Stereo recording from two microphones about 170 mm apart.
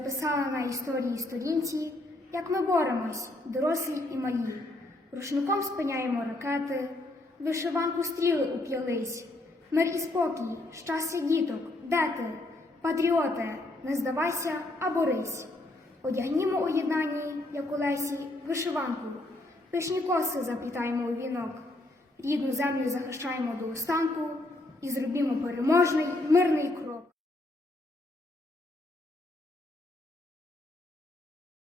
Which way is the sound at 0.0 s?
20° right (ahead or behind).